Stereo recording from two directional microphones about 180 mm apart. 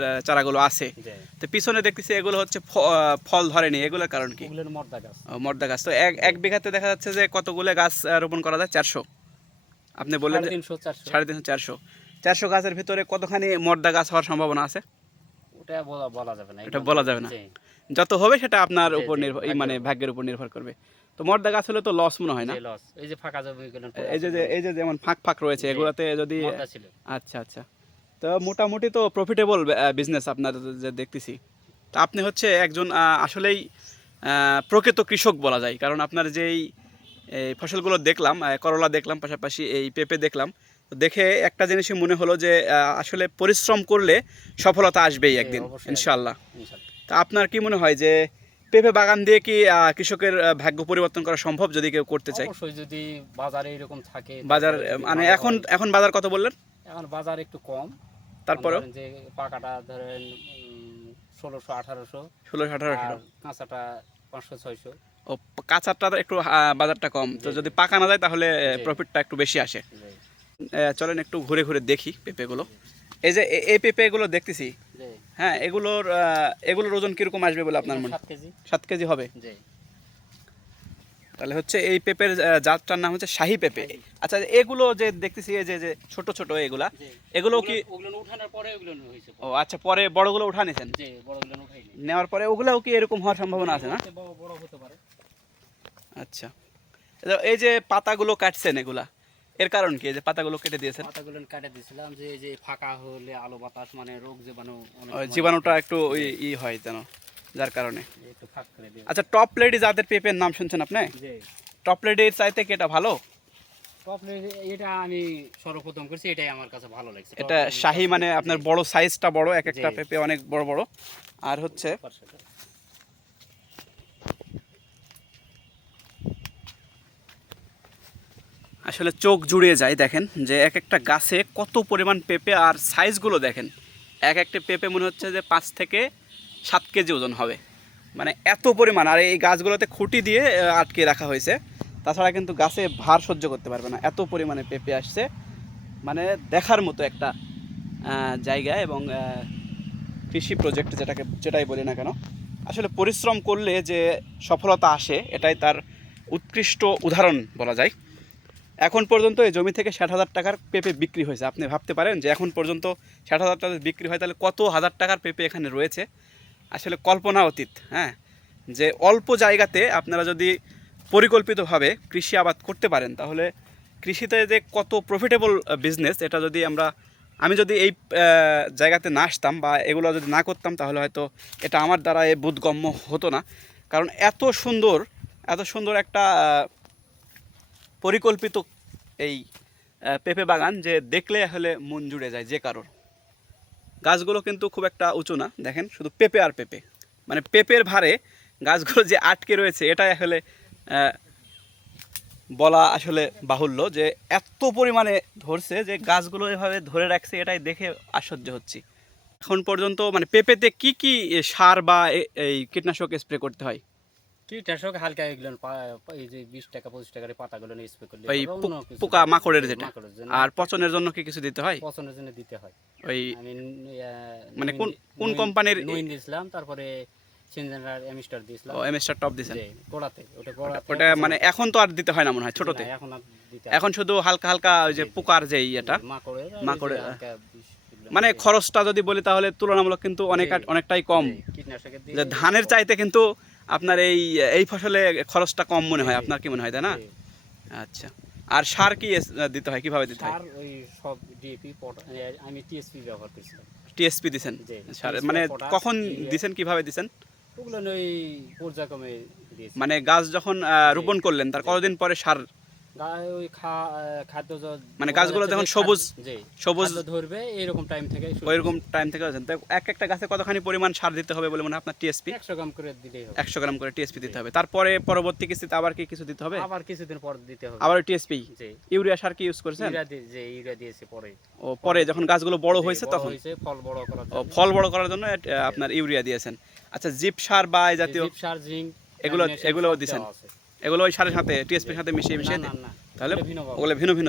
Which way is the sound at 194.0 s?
Centre (ahead or behind).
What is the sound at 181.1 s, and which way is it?
Speech, centre (ahead or behind).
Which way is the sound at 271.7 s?
5° right (ahead or behind).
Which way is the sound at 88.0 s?
55° right (ahead or behind).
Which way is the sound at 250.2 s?
45° right (ahead or behind).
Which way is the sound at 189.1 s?
Centre (ahead or behind).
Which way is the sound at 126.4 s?
10° left (ahead or behind).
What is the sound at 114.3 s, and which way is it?
Speech, 65° right (ahead or behind).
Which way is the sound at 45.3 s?
Centre (ahead or behind).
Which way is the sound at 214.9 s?
30° right (ahead or behind).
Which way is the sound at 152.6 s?
Centre (ahead or behind).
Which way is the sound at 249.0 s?
Centre (ahead or behind).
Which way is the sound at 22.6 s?
Centre (ahead or behind).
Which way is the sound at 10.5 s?
Centre (ahead or behind).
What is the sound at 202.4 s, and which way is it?
Speech, centre (ahead or behind).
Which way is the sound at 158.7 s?
5° right (ahead or behind).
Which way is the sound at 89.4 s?
5° right (ahead or behind).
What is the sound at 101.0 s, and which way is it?
Speech, 55° right (ahead or behind).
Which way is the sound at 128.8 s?
Centre (ahead or behind).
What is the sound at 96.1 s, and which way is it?
Speech, centre (ahead or behind).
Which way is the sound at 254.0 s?
Centre (ahead or behind).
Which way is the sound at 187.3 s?
Centre (ahead or behind).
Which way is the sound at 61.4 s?
Centre (ahead or behind).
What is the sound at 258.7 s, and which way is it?
Speech, 10° right (ahead or behind).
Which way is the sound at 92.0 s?
5° right (ahead or behind).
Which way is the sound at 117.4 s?
5° left (ahead or behind).